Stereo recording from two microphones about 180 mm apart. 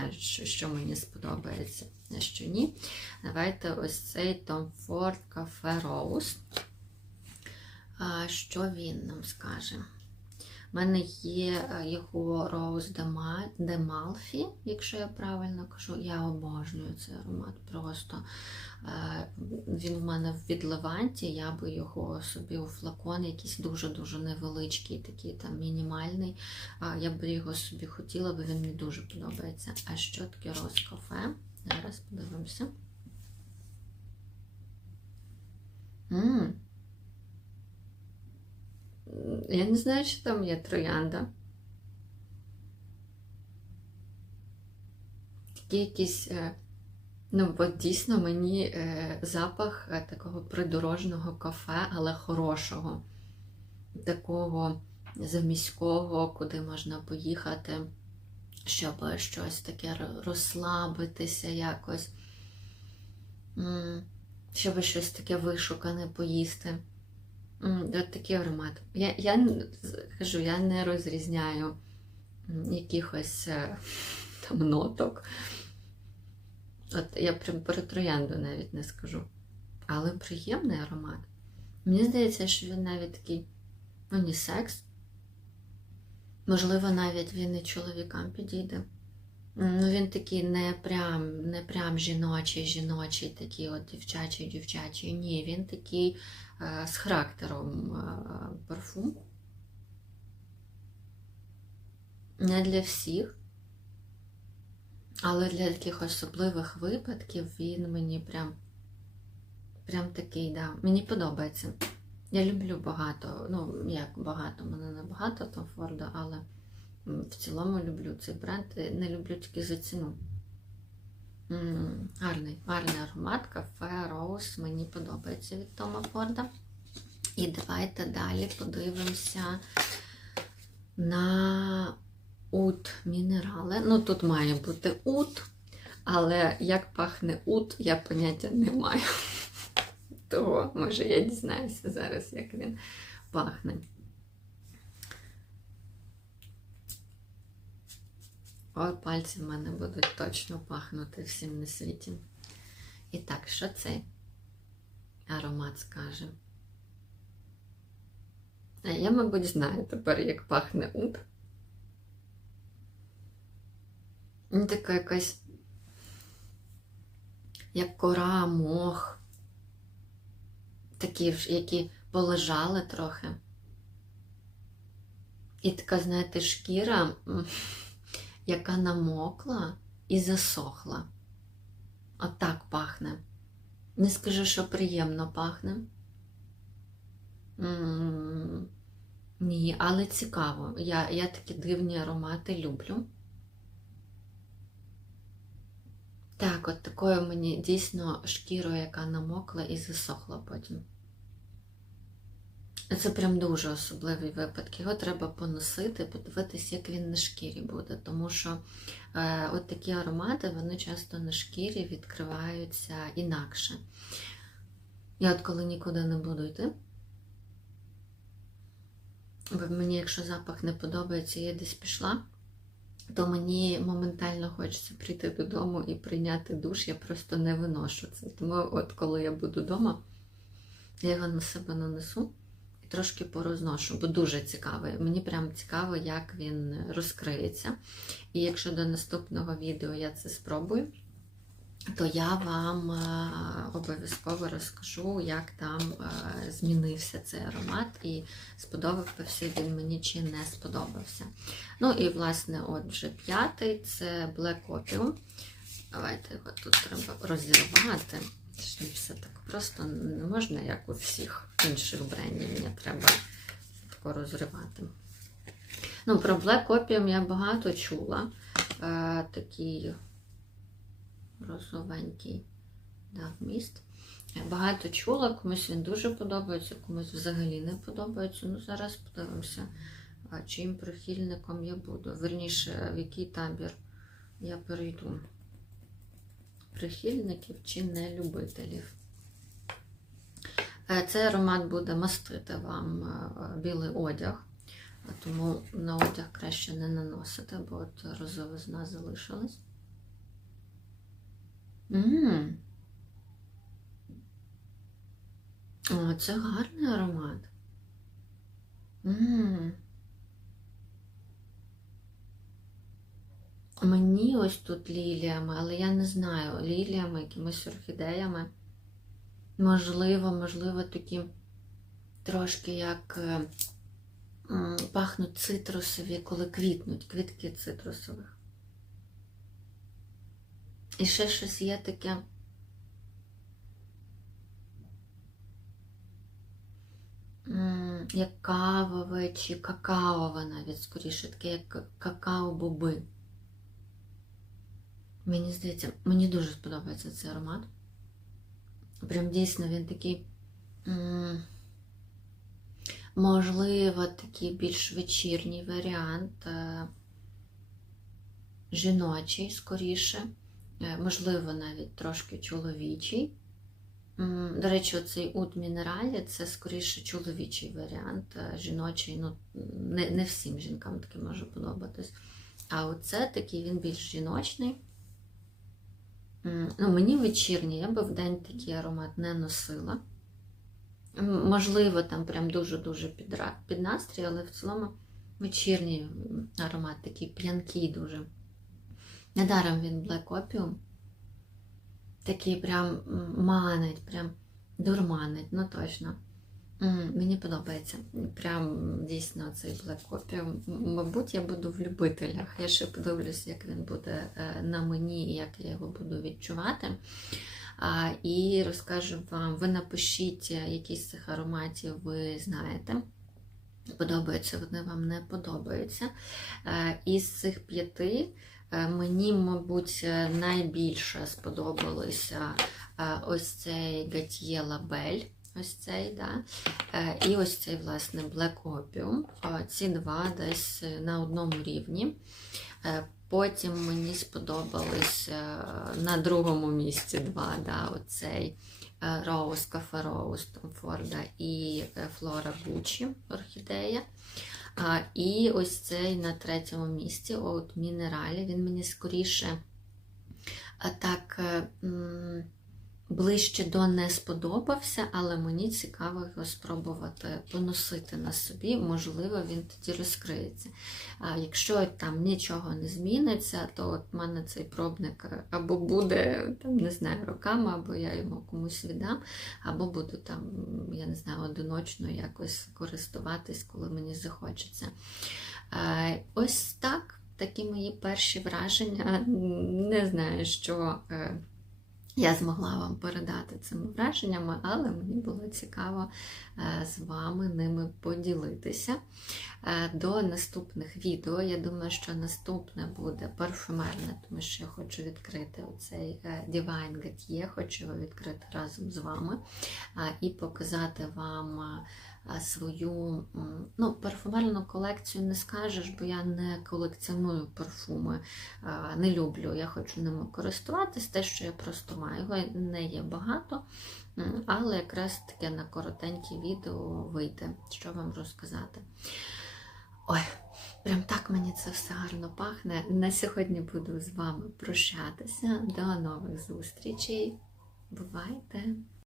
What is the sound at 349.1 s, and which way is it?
Speech, 5° right (ahead or behind).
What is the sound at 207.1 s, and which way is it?
Speech, 5° right (ahead or behind).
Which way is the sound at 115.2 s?
Centre (ahead or behind).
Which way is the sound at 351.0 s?
5° right (ahead or behind).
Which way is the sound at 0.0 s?
Centre (ahead or behind).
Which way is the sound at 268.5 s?
30° right (ahead or behind).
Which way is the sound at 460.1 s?
Centre (ahead or behind).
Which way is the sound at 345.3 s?
5° right (ahead or behind).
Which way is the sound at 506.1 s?
Centre (ahead or behind).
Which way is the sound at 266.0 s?
5° right (ahead or behind).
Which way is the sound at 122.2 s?
Centre (ahead or behind).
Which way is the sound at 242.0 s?
Centre (ahead or behind).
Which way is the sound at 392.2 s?
5° right (ahead or behind).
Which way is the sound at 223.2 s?
5° right (ahead or behind).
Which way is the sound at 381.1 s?
5° right (ahead or behind).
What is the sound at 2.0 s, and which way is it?
Speech, 5° right (ahead or behind).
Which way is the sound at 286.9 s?
5° left (ahead or behind).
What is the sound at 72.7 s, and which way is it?
Speech, 5° right (ahead or behind).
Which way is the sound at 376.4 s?
5° right (ahead or behind).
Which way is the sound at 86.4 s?
5° right (ahead or behind).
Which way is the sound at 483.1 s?
Centre (ahead or behind).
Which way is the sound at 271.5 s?
Centre (ahead or behind).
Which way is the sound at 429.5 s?
Centre (ahead or behind).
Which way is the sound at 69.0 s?
5° right (ahead or behind).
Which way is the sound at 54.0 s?
5° right (ahead or behind).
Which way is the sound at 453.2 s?
5° right (ahead or behind).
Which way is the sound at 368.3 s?
5° right (ahead or behind).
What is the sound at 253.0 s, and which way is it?
Speech, centre (ahead or behind).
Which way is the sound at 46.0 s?
5° right (ahead or behind).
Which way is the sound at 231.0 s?
5° right (ahead or behind).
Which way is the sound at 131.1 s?
Centre (ahead or behind).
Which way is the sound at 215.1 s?
5° right (ahead or behind).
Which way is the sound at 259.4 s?
Centre (ahead or behind).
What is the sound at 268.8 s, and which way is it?
Speech, centre (ahead or behind).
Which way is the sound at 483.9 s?
5° right (ahead or behind).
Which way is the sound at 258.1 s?
Centre (ahead or behind).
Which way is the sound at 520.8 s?
5° right (ahead or behind).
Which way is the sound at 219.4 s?
5° right (ahead or behind).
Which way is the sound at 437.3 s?
Centre (ahead or behind).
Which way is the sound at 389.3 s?
5° right (ahead or behind).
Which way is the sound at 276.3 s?
5° right (ahead or behind).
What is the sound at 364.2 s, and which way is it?
Speech, 10° right (ahead or behind).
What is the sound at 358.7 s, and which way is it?
Speech, 5° right (ahead or behind).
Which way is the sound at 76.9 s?
5° right (ahead or behind).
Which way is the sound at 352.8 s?
5° right (ahead or behind).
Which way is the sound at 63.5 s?
5° right (ahead or behind).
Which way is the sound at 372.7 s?
Centre (ahead or behind).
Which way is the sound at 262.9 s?
5° right (ahead or behind).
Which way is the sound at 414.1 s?
5° right (ahead or behind).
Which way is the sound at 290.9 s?
Centre (ahead or behind).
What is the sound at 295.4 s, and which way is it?
Speech, centre (ahead or behind).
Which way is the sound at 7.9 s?
Centre (ahead or behind).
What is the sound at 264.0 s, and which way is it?
Speech, centre (ahead or behind).